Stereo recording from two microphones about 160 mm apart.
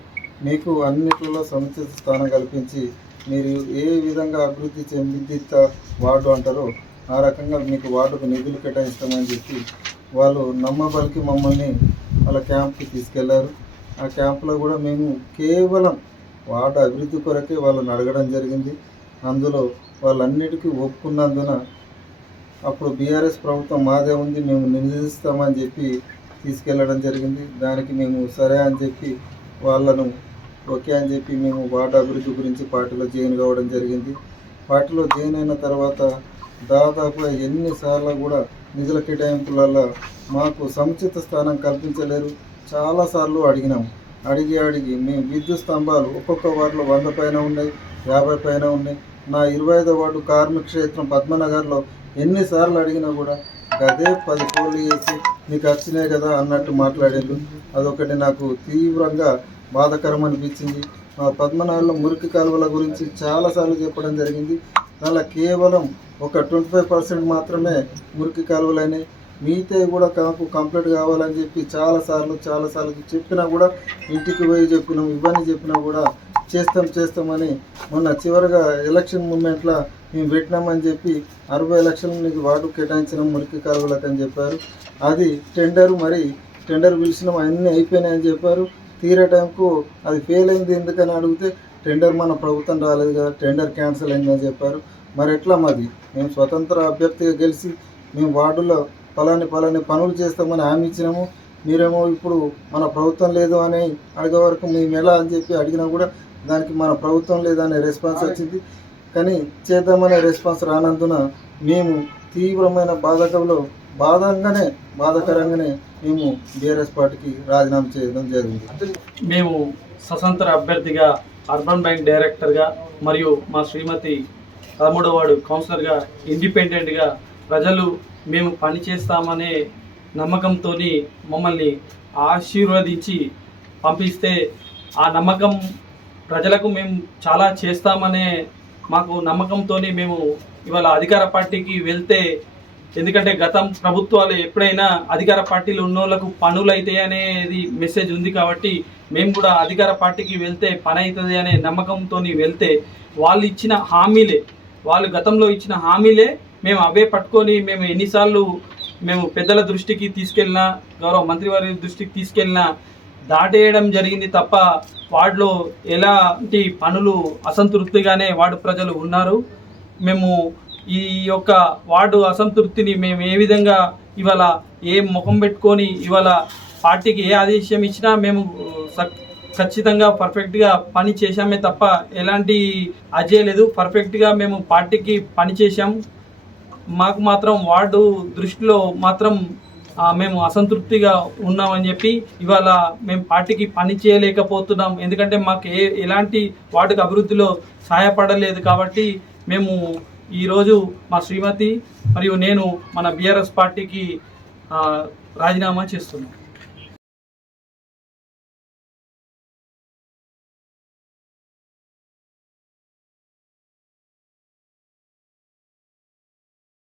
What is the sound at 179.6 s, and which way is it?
Speech, centre (ahead or behind).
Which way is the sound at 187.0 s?
Centre (ahead or behind).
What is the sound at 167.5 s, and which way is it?
Speech, centre (ahead or behind).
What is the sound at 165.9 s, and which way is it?
A man's voice, 30° left (ahead or behind).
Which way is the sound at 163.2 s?
30° left (ahead or behind).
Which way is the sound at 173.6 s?
Centre (ahead or behind).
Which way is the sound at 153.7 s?
30° left (ahead or behind).